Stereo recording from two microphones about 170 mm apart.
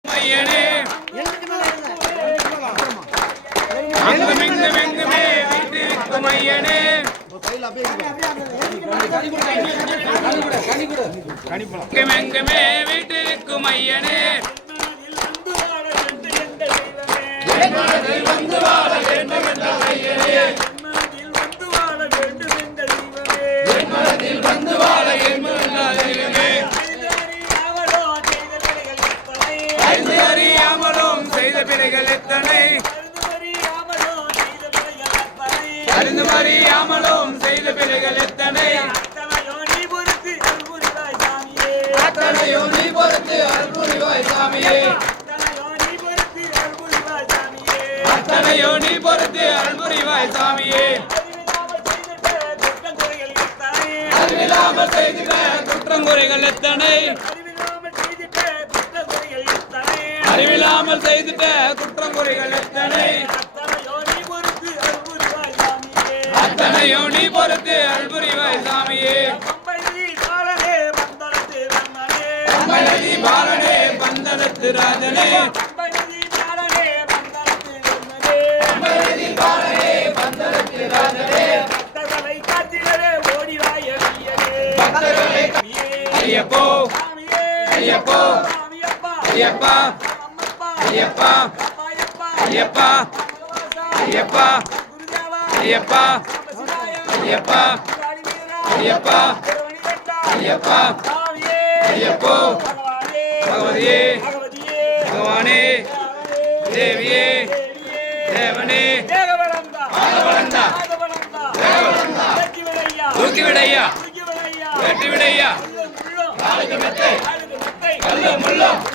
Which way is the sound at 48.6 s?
10° left (ahead or behind).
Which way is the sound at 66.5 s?
5° left (ahead or behind).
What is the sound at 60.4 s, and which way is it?
Music, 30° left (ahead or behind).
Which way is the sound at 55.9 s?
30° left (ahead or behind).